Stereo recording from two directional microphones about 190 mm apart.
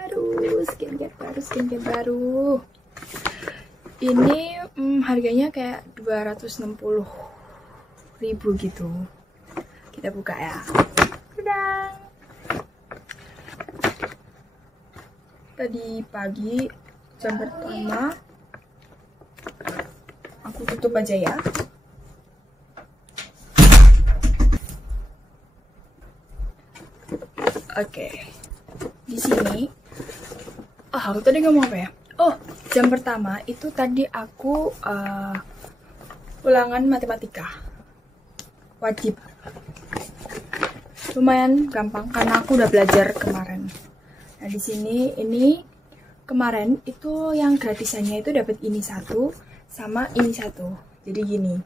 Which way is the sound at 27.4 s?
Centre (ahead or behind).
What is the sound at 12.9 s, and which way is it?
Mechanisms, centre (ahead or behind).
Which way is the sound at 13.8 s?
Centre (ahead or behind).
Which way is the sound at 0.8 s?
20° right (ahead or behind).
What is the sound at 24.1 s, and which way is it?
Music, 20° right (ahead or behind).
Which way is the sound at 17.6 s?
Centre (ahead or behind).